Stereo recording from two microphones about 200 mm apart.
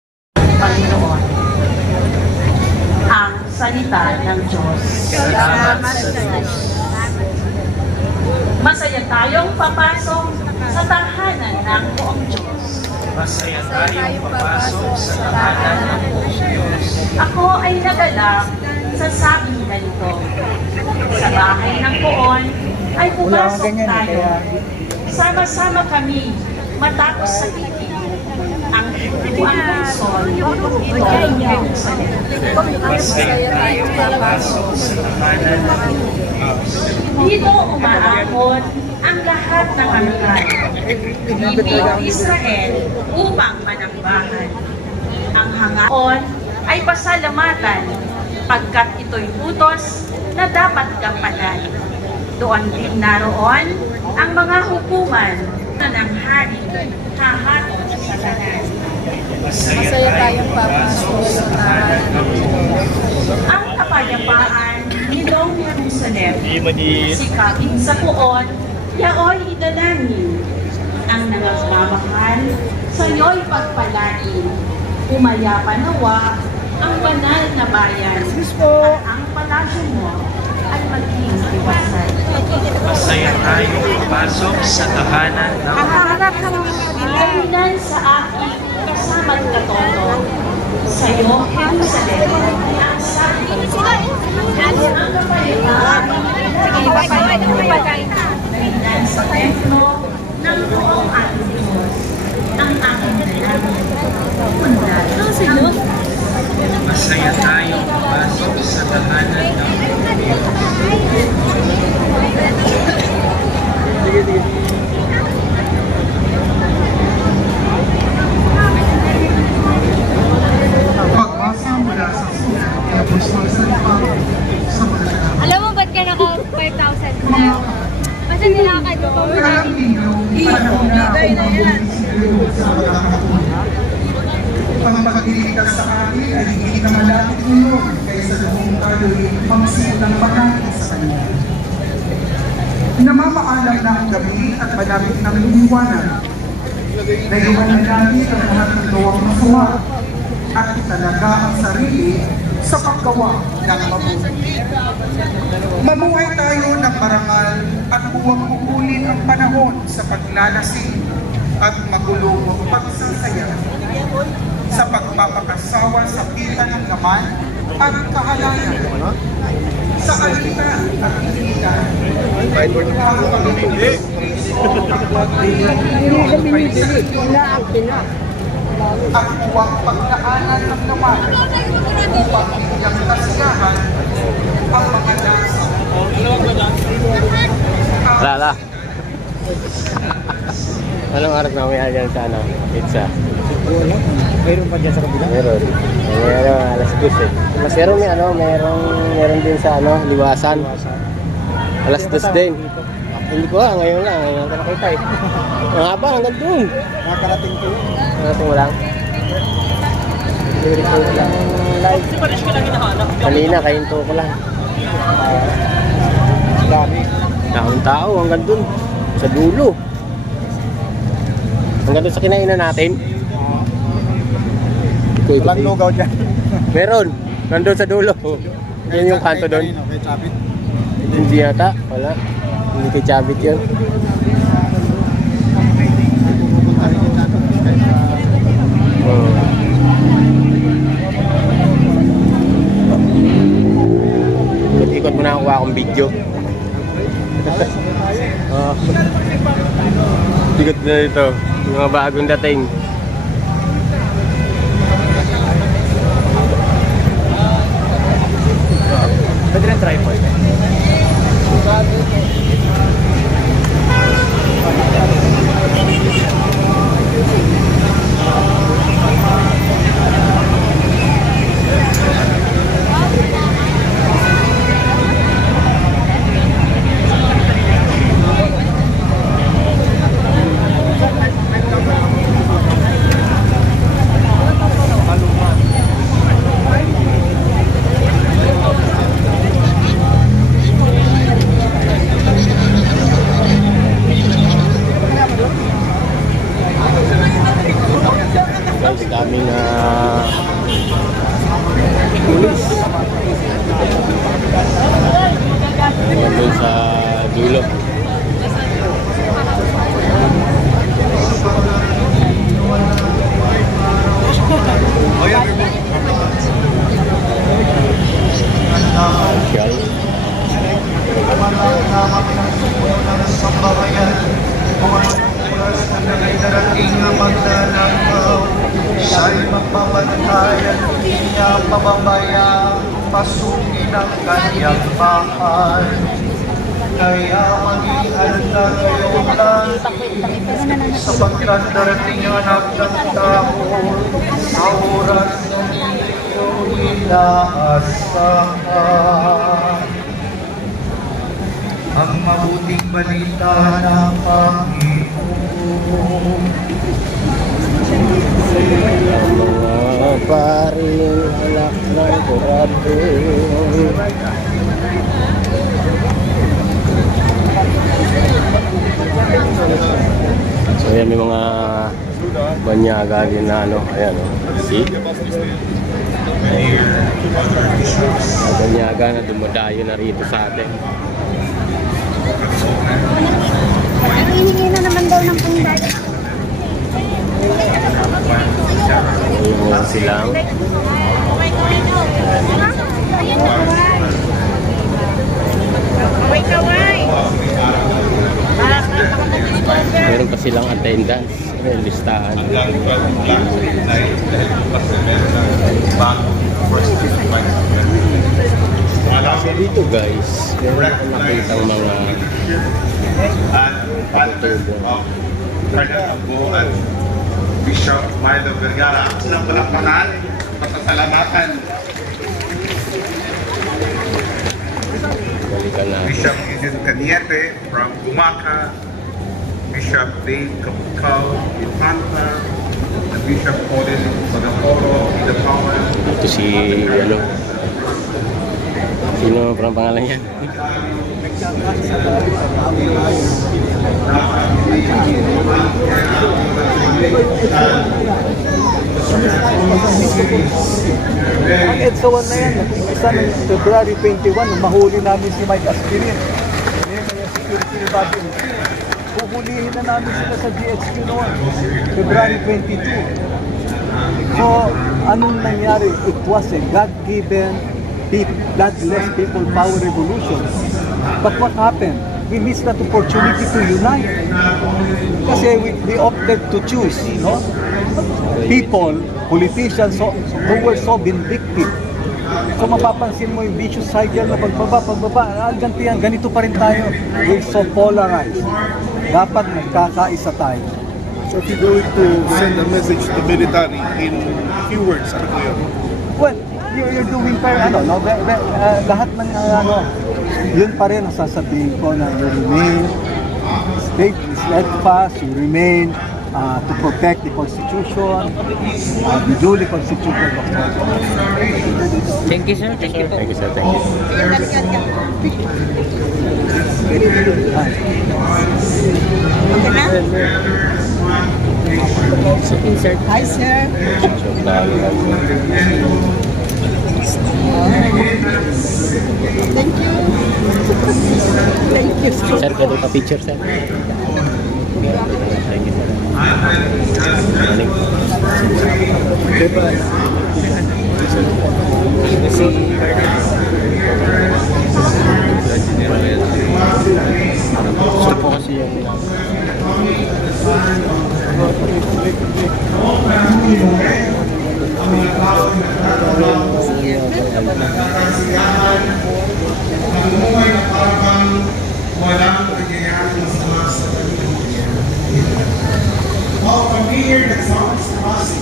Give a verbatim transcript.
Panginoon. Ang salita ng Diyos. Salamat sa Diyos. Masaya tayong papasok sa tahanan ng buong Diyos. Masaya tayong papasok sa tahanan ng buong Diyos. Ako ay nagalak sa sabing ganito. Sa bahay ng Poon ay pumasok tayo. Sama-sama kami matapos sa titig ang buwan ng sol ito ang Jerusalem. Masaya tayong papasok sa tahanan ng buong Diyos. Dito umaakot ang lahat ng alagad. Ibig Israel upang manambahan. Ang hangaon ay pasalamatan pagkat ito'y utos na dapat gampanan. Doon din naroon ang mga hukuman na ng hari hahatid sa tanan. Masaya tayong papasok sa tahanan ng Diyos. Ang kapayapaan nitong Jerusalem, sikapin sa Poon, yaoy idalangin. Ang nagmamahal, sa'yo'y pagpalain. Umayapa nawa ang banal na bayan. At ang palasyo mo ay maging iwasan. Masaya tayong papasok sa tahanan ng Dahilan sa aking kasamang katoto. Sa'yo, Jerusalem, ang sabi ko. Ang kapayapaan dahilan sa templo ng buong aking Diyos. Ang aking dalangin. Undan ang Diyos. Masaya tayong papasok sa tahanan ng Diyos. Pagbasa mula sa sulat ng Apostol San Pablo sa mga Galatiano. Alam mo ba't ka naka five thousand na? Basta nilakad mo. Kaya ninyo, panahon na ako mabulit siguro sa mga kakatunan. Pangmakagiligtas sa akin ay hindi na malapit ngayon kaysa noong tayo'y pangsimulang pagkain sa Kanya. Namamaalam na ang gabi at malapit ng lumiwanag. Naiwan na natin ang lahat ng gawang masama at talaga ang sarili sa paggawa ng mabuti. Mamuhay tayo ng marangal at huwag pupulin ang panahon sa paglalasing at magulong pagsasaya sa pagpapakita Asawa sa kita ng laman at kahalayan. Sa alita at alita, ang Panginoon Kristo ang magbibigay sa inyo at huwag pagdaanan ng laman upang bigyang kasiyahan ang mga nasa. Lala. Anong oras na may dyan sa ano? Pizza? Wala. Mayroon pa dyan sa kabila? Meron. Mayroon alas dos eh. Mas meron may ano, meron, meron din sa ano, Liwasan. Alas dos din. Hindi ko ah, ngayon lang, ngayon lang nakita eh. Ang haba, hanggang doon. Nakarating ko yun. Nakarating mo lang? Lirik ko lang live. Kanina, kahinto ko lang. Dami. Taong tao, hanggang doon. Sa dulo. Hanggang doon sa kinainan natin. Walang lugaw dyan. Meron. Nandun sa dulo. Yan yung kanto doon. Kay Chabit? Hindi yata. Wala. Hindi kay Chabit yun. Oh. Ikot mo na kuha akong video. Oh. Ikot na dito. Yung mga bagong dating. Pwede rin tripod. Daming uh, Doon sa dulo. Shell. Siya'y magpapantayan, hindi niya pababayang pasukin ang kanyang bahay. Kaya maging handa ngayong lagi, sapagkat darating ang anak ng tao sa oras na hindi ko inaasahan. Ang mabuting balita ng Panginoon. Mga paring anak ng Korador. So yan, may mga banyaga din na ano, ayan o, see? Banyaga na dumadayo na rito sa atin. Hihingi na naman daw ng pangdala. Ayun silang. Meron pa silang attendance. May listahan. Kasi dito guys, meron nakitang mga patutulong. Bishop Milo Vergara, ako ng palakpakan, pasasalamatan. Bishop Isin Caniete from Gumaca, Bishop Dave Capicao Infanta, and Bishop Colin Sagaporo Idapawan. Ito si, ano, sino ang pangalan yan? Ang EDSA one na yan, isa ng February twenty-one, mahuli namin si Mike Aspirin. May security rebuttal. Puhulihin na namin sila sa G H Q noon, February twenty-two. So, anong nangyari? It was a God-given, bloodless people power revolution. But what happened? We missed that opportunity to unite. Kasi we, we opted to choose, no? People, politicians so, who were so vindictive. So mapapansin mo yung vicious cycle na pagbaba, pagbaba, gantiyan, ganito pa rin tayo. We're so polarized. Dapat nagkakaisa tayo. So if you're going to send a message to the military in few words, ano po yun? Well, you're, you're doing fair, ano, no? Be, be, uh, lahat ng, uh, ano, yun pa rin ang sasabihin ko na you remain steadfast, you remain uh, to protect the Constitution, uh, the duly constituted of the Thank you, sir. Thank you, thank you, sir. Thank you. So, insert. Hi, sir. Thank you. Thank you. Sir, pwede ka picture, sir? Thank you, sir. Gusto po kasi yung bumuhay na parang walang nangyayari masama sa pamilya. All familiar that sounds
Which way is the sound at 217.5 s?
5° right (ahead or behind).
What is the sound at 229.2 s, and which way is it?
Speech, centre (ahead or behind).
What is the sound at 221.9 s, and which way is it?
Speech, 25° right (ahead or behind).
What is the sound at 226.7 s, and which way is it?
Speech, 15° right (ahead or behind).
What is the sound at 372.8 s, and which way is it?
Speech, 15° right (ahead or behind).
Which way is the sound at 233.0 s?
20° right (ahead or behind).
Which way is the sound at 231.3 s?
10° right (ahead or behind).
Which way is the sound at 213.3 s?
15° right (ahead or behind).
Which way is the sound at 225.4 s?
20° left (ahead or behind).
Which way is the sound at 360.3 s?
20° right (ahead or behind).